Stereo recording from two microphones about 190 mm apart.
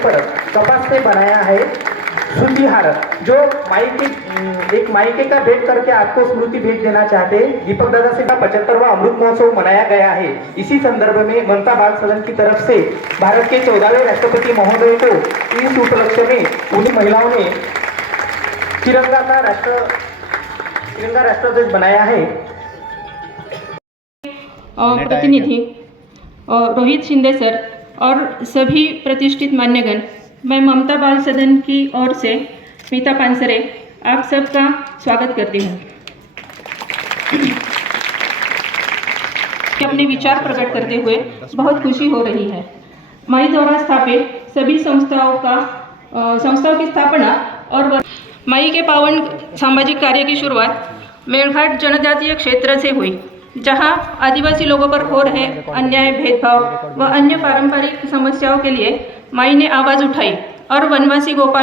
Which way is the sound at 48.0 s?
40° left (ahead or behind).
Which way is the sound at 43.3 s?
35° right (ahead or behind).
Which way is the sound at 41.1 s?
5° right (ahead or behind).